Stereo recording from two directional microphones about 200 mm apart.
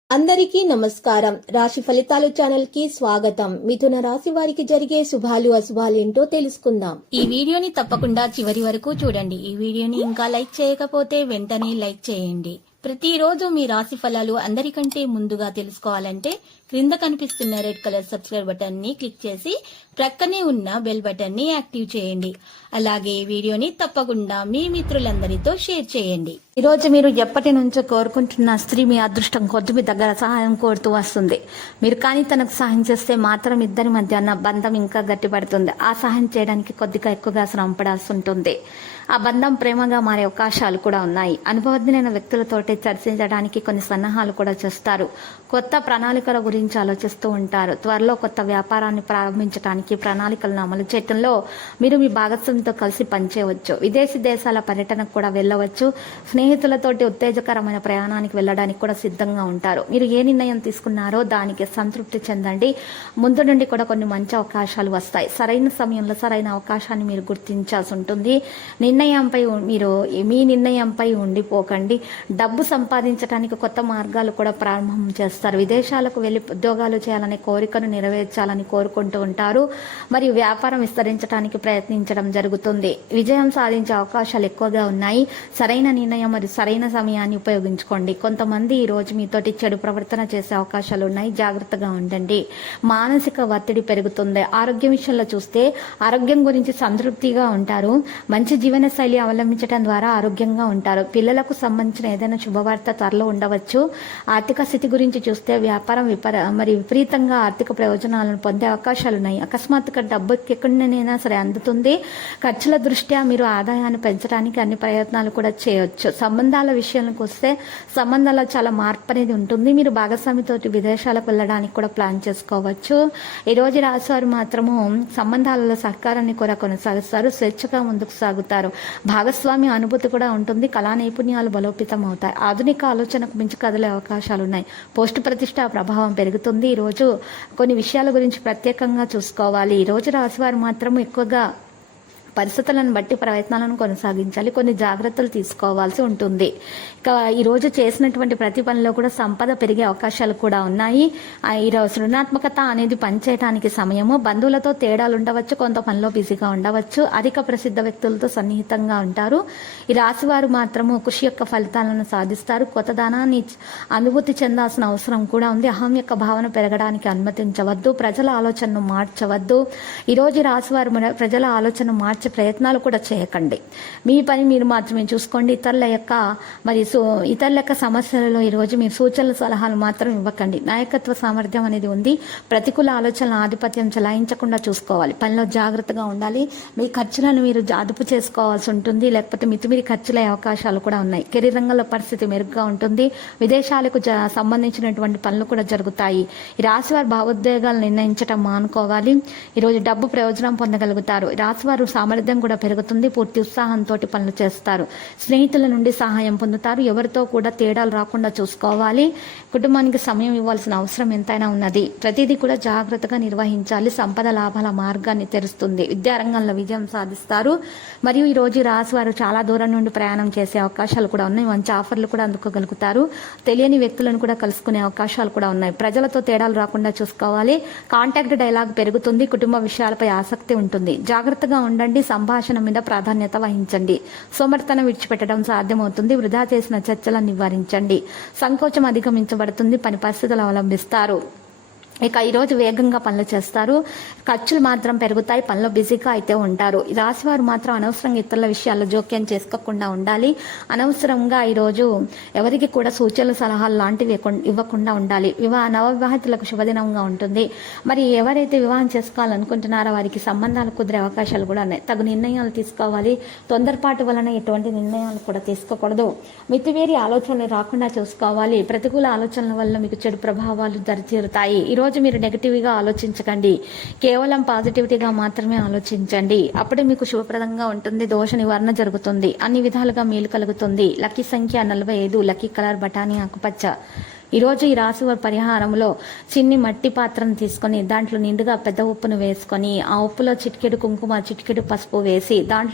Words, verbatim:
అందరికీ నమస్కారం. రాశి ఫలితాలు ఛానల్ కి స్వాగతం. మిథున రాశి వారికి జరిగే శుభాలు అశుభాలు ఏంటో తెలుసుకుందాం. ఈ వీడియోని తప్పకుండా చివరి వరకు చూడండి. ఈ వీడియోని ఇంకా లైక్ చేయకపోతే వెంటనే లైక్ చేయండి. ప్రతిరోజు మీ రాశి ఫలాలు అందరికంటే ముందుగా తెలుసుకోవాలంటే క్రింద కనిపిస్తున్న రెడ్ కలర్ సబ్స్క్రైబ్ బటన్ ని క్లిక్ చేసి ప్రక్కనే ఉన్న బెల్ బటన్ ని యాక్టివ్ చేయండి. అలాగే ఈ వీడియోని తప్పకుండా మీ మిత్రులందరితో షేర్ చేయండి. ఈ రోజు మీరు ఎప్పటి నుంచో కోరుకుంటున్న స్త్రీ మీ అదృష్టం కొద్ది మీ దగ్గర సహాయం కోరుతూ వస్తుంది. మీరు కానీ తనకు సహాయం చేస్తే మాత్రం ఇద్దరి మధ్య ఉన్న బంధం ఇంకా గట్టిపడుతుంది. ఆ సహాయం చేయడానికి కొద్దిగా ఎక్కువగా శ్రమ పడాల్సి ఉంటుంది. ఆ బంధం ప్రేమగా మారే అవకాశాలు కూడా ఉన్నాయి. అనుభవజ్ఞులైన వ్యక్తులతోటి చర్చించడానికి కొన్ని సన్నాహాలు కూడా చేస్తారు. కొత్త ప్రణాళికల గురించి ఆలోచిస్తూ ఉంటారు. త్వరలో కొత్త వ్యాపారాన్ని ప్రారంభించడానికి ప్రణాళికలను అమలు చేయడంలో మీరు మీ భాగస్వామితో కలిసి పనిచేయవచ్చు. విదేశీ దేశాల పర్యటనకు కూడా వెళ్ళవచ్చు. స్నేహితులతోటి ఉత్తేజకరమైన ప్రయాణానికి వెళ్ళడానికి కూడా సిద్ధంగా ఉంటారు. మీరు ఏ నిర్ణయం తీసుకున్నారో దానికి సంతృప్తి చెందండి. ముందు నుండి కూడా కొన్ని మంచి అవకాశాలు వస్తాయి. సరైన సమయంలో సరైన అవకాశాన్ని మీరు గుర్తించాల్సి ఉంటుంది. నిర్ణయంపై మీరు మీ నిర్ణయంపై ఉండిపోకండి. డబ్బు సంపాదించడానికి కొత్త మార్గాలు కూడా ప్రారంభం చేస్తారు. విదేశాలకు వెళ్లి ఉద్యోగాలు చేయాలనే కోరికను నెరవేర్చాలని కోరుకుంటూ ఉంటారు. మరియు వ్యాపారం విస్తరించడానికి ప్రయత్నించడం జరుగుతుంది. విజయం సాధించే అవకాశాలు ఎక్కువగా ఉన్నాయి. సరైన నిర్ణయం మరియు సరైన సమయాన్ని ఉపయోగించుకోండి. కొంతమంది ఈ రోజు మీతోటి చెడు ప్రవర్తన చేసే అవకాశాలు ఉన్నాయి. జాగ్రత్తగా ఉండండి. మానసిక ఒత్తిడి పెరుగుతుంది. ఆరోగ్యం విషయంలో చూస్తే ఆరోగ్యం గురించి సంతృప్తిగా ఉంటారు. మంచి జీవన శైలి అవలంబించడం ద్వారా ఆరోగ్యంగా ఉంటారు. పిల్లలకు సంబంధించిన ఏదైనా శుభవార్త త్వరలో ఉండవచ్చు. ఆర్థిక స్థితి గురించి చూస్తే వ్యాపారం విపర మరి విపరీతంగా ఆర్థిక ప్రయోజనాలను పొందే అవకాశాలు ఉన్నాయి. అకస్మాత్తుగా డబ్బు ఎక్కడైనా సరే అందుతుంది. ఖర్చుల దృష్ట్యా మీరు ఆదాయాన్ని పెంచడానికి అన్ని ప్రయత్నాలు కూడా చేయవచ్చు. సంబంధాల విషయానికి వస్తే సంబంధాల్లో చాలా మార్పు అనేది ఉంటుంది. మీరు భాగస్వామితో విదేశాలకు వెళ్ళడానికి కూడా ప్లాన్ చేసుకోవచ్చు. ఈ రోజు రాశివారు మాత్రము సంబంధాలలో సహకారాన్ని కూడా కొనసాగిస్తారు. స్వేచ్ఛగా ముందుకు సాగుతారు. భాగస్వామి అనుభూతి కూడా ఉంటుంది. కళా నైపుణ్యాలు బలోపేతం అవుతాయి. ఆధునిక ఆలోచనకు మించి కదిలే అవకాశాలు ఉన్నాయి. పోస్ట్ ప్రతిష్ట ప్రభావం పెరుగుతుంది. ఈ రోజు కొన్ని విషయాల గురించి ప్రత్యేకంగా చూసుకోవాలి. ఈ రోజు రాశివారు మాత్రం ఎక్కువగా పరిస్థితులను బట్టి ప్రయత్నాలను కొనసాగించాలి. కొన్ని జాగ్రత్తలు తీసుకోవాల్సి ఉంటుంది. ఇక ఈరోజు చేసినటువంటి ప్రతి పనిలో కూడా సంపద పెరిగే అవకాశాలు కూడా ఉన్నాయి. ఈరోజు సృజనాత్మకత అనేది పనిచేయడానికి సమయము. బంధువులతో తేడాలు ఉండవచ్చు. కొంత పనిలో బిజీగా ఉండవచ్చు. అధిక ప్రసిద్ధ వ్యక్తులతో సన్నిహితంగా ఉంటారు. ఈ రాశి వారు మాత్రము కృషి యొక్క ఫలితాలను సాధిస్తారు. కొత్త ధనాన్ని అనుభూతి చెందాల్సిన అవసరం కూడా ఉంది. అహం యొక్క భావన పెరగడానికి అనుమతించవద్దు. ప్రజల ఆలోచనను మార్చవద్దు. ఈరోజు రాశి వారు ప్రజల ఆలోచన మార్చ ప్రయత్నాలు కూడా చేయకండి. మీ పని మీరు మాత్రమే చూసుకోండి. ఇతరుల యొక్క మరి ఇతరుల యొక్క సమస్యలలో ఈరోజు మీరు సూచనలు సలహాలు మాత్రం ఇవ్వకండి. నాయకత్వ సామర్థ్యం అనేది ఉంది. ప్రతికూల ఆలోచనల ఆధిపత్యం చెలాయించకుండా చూసుకోవాలి. పనిలో జాగ్రత్తగా ఉండాలి. మీ ఖర్చులను మీరు అదుపు చేసుకోవాల్సి ఉంటుంది. లేకపోతే మితిమీరి ఖర్చులే అవకాశాలు కూడా ఉన్నాయి. కెరీర్ రంగంలో పరిస్థితి మెరుగ్గా ఉంటుంది. విదేశాలకు సంబంధించినటువంటి పనులు కూడా జరుగుతాయి. ఈ రాశి వారు భావోద్వేగాలు నిర్ణయించడం మానుకోవాలి. ఈరోజు డబ్బు ప్రయోజనం పొందగలుగుతారు. రాశి వారు సామర్థ్యం కూడా పెరుగుతుంది. పూర్తి ఉత్సాహంతో పనులు చేస్తారు. స్నేహితుల నుండి సహాయం పొందుతారు. ఎవరితో కూడా తేడాలు రాకుండా చూసుకోవాలి. కుటుంబానికి సమయం ఇవ్వాల్సిన అవసరం ఎంతైనా ఉన్నది. ప్రతిదీ కూడా జాగ్రత్తగా నిర్వహించాలి. సంపద లాభాల మార్గాన్ని తెరుస్తుంది. విద్యారంగంలో విజయం సాధిస్తారు. మరియు ఈ రోజు రాశి వారు చాలా దూరం నుండి ప్రయాణం చేసే అవకాశాలు కూడా ఉన్నాయి. మంచి ఆఫర్లు కూడా అందుకోగలుగుతారు. తెలియని వ్యక్తులను కూడా కలుసుకునే అవకాశాలు కూడా ఉన్నాయి. ప్రజలతో తేడాలు రాకుండా చూసుకోవాలి. కాంటాక్ట్ డైలాగ్ పెరుగుతుంది. కుటుంబ విషయాలపై ఆసక్తి ఉంటుంది. జాగ్రత్తగా ఉండండి. సంభాషణ మీద ప్రాధాన్యత వహించండి. సోమర్తన విడిచిపెట్టడం సాధ్యమవుతుంది. వృధా చేసిన చర్చలను నివారించండి. సంకోచం అధిగమించబడుతుంది. పని పరిస్థితులు అవలంబిస్తారు. ఇక ఈరోజు వేగంగా పనులు చేస్తారు. ఖర్చులు మాత్రం పెరుగుతాయి. పనిలో బిజీగా అయితే ఉంటారు. ఈ రాశి వారు మాత్రం అనవసరంగా ఇతరుల విషయాల్లో జోక్యం చేసుకోకుండా ఉండాలి. అనవసరంగా ఈరోజు ఎవరికి కూడా సూచనలు సలహాలు లాంటివి ఇవ్వకుండా ఉండాలి. వివాహ నవవివాహితులకు శుభదినంగా ఉంటుంది. మరి ఎవరైతే వివాహం చేసుకోవాలనుకుంటున్నారో వారికి సంబంధాలు కుదిరే అవకాశాలు కూడా ఉన్నాయి. తగు నిర్ణయాలు తీసుకోవాలి. తొందరపాటు వలన ఎటువంటి నిర్ణయాలు కూడా తీసుకోకూడదు. మితిమీరి ఆలోచనలు రాకుండా చూసుకోవాలి. ప్రతికూల ఆలోచనల వల్ల మీకు చెడు ప్రభావాలు దరిచేరుతాయి. ఈరోజు మీరు నెగిటివ్ గా ఆలోచించకండి. కేవలం పాజిటివిటీగా మాత్రమే ఆలోచించండి. అప్పుడే మీకు శుభప్రదంగా ఉంటుంది. దోష నివారణ జరుగుతుంది. అన్ని విధాలుగా మేలు కలుగుతుంది. లక్కీ సంఖ్య నలభై ఐదు. లక్కీ కలర్ బఠానీ ఆకుపచ్చ. ఈరోజు ఈ రాశి వారి పరిహారంలో చిన్ని మట్టి పాత్రను తీసుకొని దాంట్లో నిండుగా పెద్ద ఉప్పును వేసుకొని ఆ ఉప్పులో చిటికెడు కుంకుమ చిటికెడు పసుపు వేసి దాంట్లో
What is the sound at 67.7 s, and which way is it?
A woman's voice, 40° left (ahead or behind).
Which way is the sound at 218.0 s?
45° left (ahead or behind).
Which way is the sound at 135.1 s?
45° left (ahead or behind).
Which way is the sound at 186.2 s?
15° left (ahead or behind).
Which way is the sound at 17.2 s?
Centre (ahead or behind).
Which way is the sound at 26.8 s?
Centre (ahead or behind).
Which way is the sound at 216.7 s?
20° left (ahead or behind).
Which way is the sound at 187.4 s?
50° left (ahead or behind).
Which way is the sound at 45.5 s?
45° left (ahead or behind).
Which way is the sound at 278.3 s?
45° left (ahead or behind).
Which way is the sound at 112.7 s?
40° left (ahead or behind).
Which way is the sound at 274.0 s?
40° left (ahead or behind).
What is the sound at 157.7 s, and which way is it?
A woman's voice, 45° left (ahead or behind).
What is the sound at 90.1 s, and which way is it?
A woman's voice, 40° left (ahead or behind).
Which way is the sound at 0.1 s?
20° left (ahead or behind).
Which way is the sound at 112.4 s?
40° left (ahead or behind).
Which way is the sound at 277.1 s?
Centre (ahead or behind).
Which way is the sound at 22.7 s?
25° left (ahead or behind).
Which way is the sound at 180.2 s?
45° left (ahead or behind).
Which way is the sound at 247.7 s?
45° left (ahead or behind).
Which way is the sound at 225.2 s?
40° left (ahead or behind).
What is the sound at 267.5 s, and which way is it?
A woman's voice, 35° left (ahead or behind).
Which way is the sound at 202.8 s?
45° left (ahead or behind).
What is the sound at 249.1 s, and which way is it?
A woman's voice, centre (ahead or behind).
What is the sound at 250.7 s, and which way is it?
A woman's voice, 45° left (ahead or behind).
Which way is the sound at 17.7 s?
25° left (ahead or behind).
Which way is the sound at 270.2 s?
40° left (ahead or behind).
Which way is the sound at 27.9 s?
35° left (ahead or behind).